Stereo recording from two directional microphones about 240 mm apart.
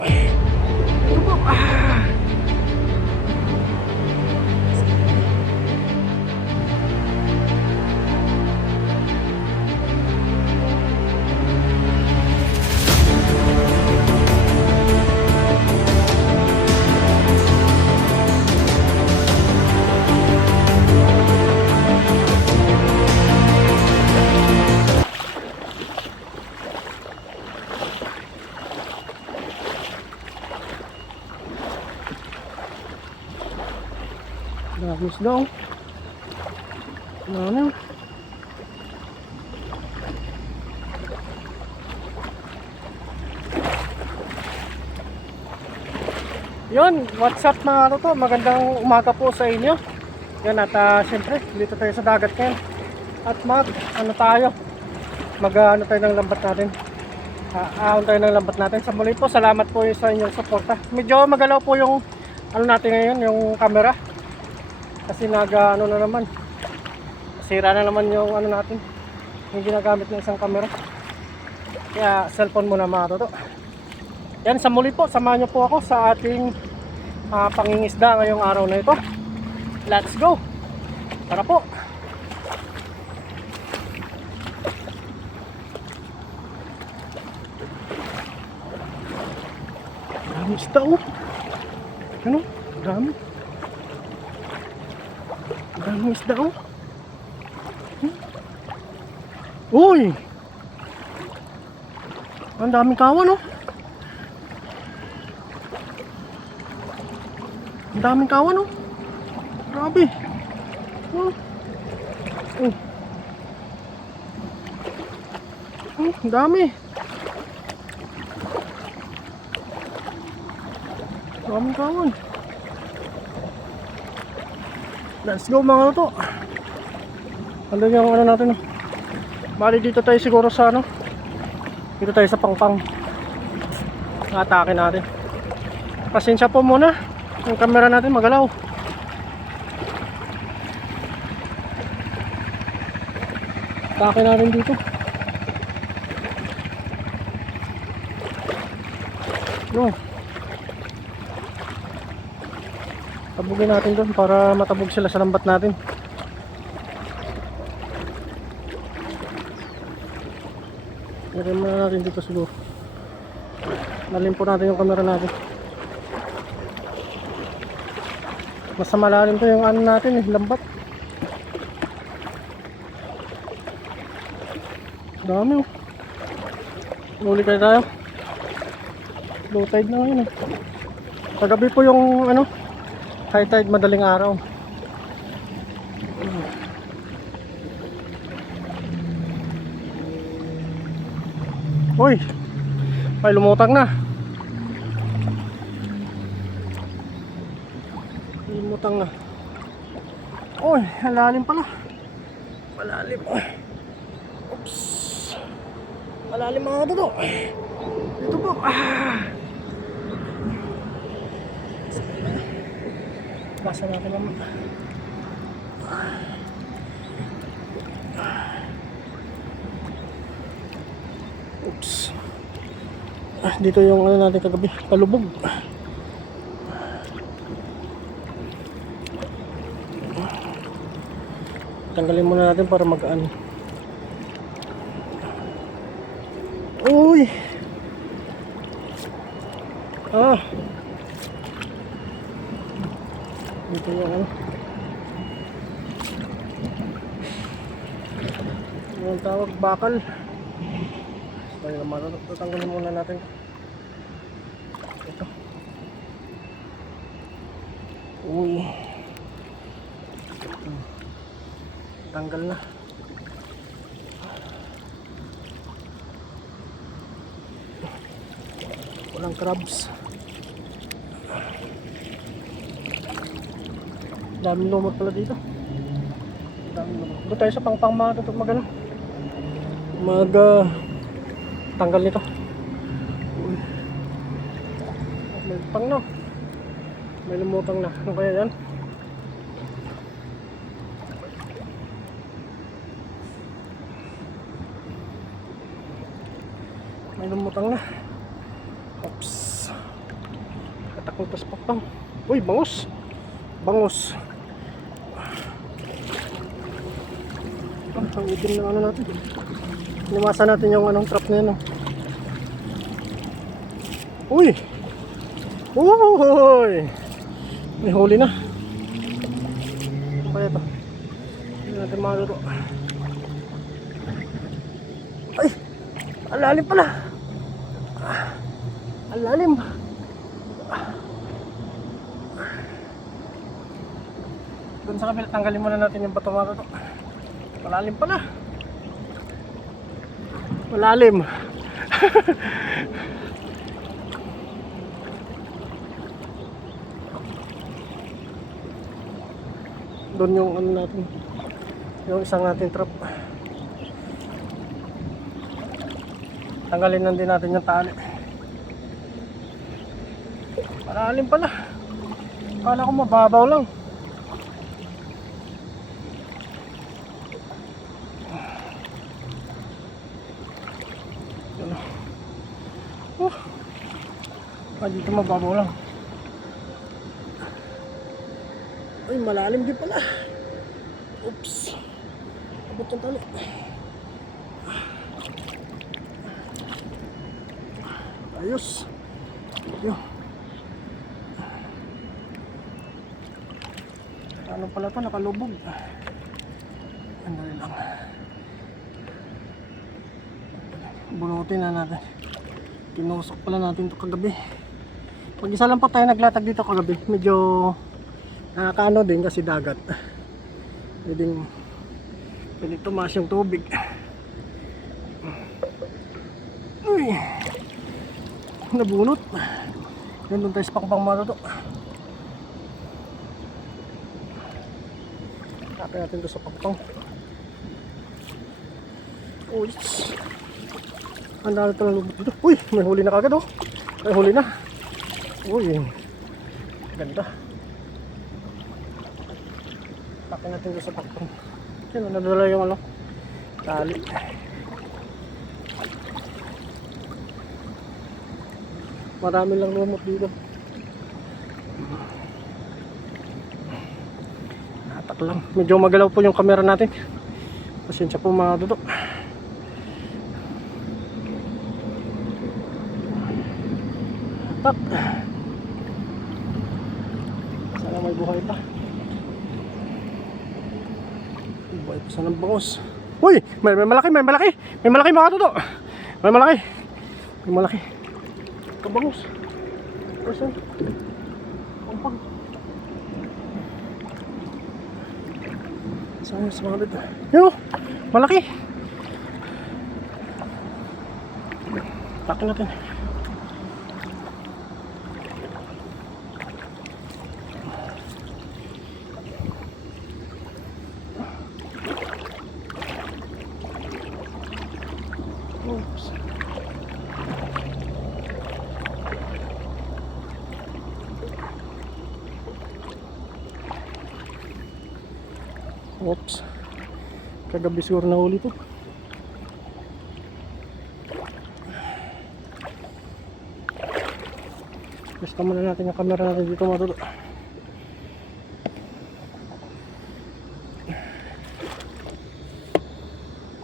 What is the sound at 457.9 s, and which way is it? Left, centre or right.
Speech, centre.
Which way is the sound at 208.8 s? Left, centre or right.
Centre.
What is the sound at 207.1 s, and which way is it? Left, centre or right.
Speech, right.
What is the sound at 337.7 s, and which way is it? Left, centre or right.
Speech, centre.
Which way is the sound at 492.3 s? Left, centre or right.
Centre.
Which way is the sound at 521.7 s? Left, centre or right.
Right.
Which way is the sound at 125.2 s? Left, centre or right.
Centre.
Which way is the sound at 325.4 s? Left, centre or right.
Centre.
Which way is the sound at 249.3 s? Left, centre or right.
Centre.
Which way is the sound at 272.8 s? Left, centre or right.
Right.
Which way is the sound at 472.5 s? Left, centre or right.
Right.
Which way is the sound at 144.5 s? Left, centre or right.
Left.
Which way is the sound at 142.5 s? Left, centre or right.
Left.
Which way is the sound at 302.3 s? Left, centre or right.
Centre.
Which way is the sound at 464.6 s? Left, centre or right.
Centre.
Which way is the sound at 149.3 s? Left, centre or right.
Centre.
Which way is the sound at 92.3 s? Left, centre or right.
Centre.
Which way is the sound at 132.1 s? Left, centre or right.
Centre.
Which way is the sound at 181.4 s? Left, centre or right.
Centre.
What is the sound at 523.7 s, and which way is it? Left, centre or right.
Rowboat, centre.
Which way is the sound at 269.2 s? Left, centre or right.
Right.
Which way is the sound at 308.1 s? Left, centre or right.
Right.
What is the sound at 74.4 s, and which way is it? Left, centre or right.
Speech, centre.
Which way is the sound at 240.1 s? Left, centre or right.
Right.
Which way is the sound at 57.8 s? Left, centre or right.
Centre.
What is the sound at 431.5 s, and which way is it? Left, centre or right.
Speech, centre.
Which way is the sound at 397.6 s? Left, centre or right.
Centre.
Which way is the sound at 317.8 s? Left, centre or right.
Right.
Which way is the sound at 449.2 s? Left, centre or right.
Centre.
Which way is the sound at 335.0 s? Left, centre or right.
Centre.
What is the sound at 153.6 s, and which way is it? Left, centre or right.
Speech, centre.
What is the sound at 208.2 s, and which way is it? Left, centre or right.
Speech, centre.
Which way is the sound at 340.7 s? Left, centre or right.
Centre.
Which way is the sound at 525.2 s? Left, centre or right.
Centre.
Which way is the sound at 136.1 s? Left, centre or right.
Centre.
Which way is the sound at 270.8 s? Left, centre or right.
Right.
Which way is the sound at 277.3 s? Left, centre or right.
Centre.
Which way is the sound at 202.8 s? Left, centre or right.
Centre.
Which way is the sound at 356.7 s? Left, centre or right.
Centre.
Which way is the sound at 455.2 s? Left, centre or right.
Centre.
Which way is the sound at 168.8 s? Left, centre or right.
Centre.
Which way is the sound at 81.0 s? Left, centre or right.
Centre.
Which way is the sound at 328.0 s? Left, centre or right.
Centre.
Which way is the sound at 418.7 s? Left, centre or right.
Centre.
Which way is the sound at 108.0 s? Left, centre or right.
Centre.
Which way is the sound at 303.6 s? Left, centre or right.
Centre.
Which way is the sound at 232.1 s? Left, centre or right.
Right.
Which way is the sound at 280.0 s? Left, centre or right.
Right.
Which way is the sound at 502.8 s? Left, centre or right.
Centre.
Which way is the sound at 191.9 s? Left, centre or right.
Centre.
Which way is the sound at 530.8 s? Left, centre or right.
Right.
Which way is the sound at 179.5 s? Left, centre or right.
Left.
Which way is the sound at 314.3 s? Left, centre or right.
Right.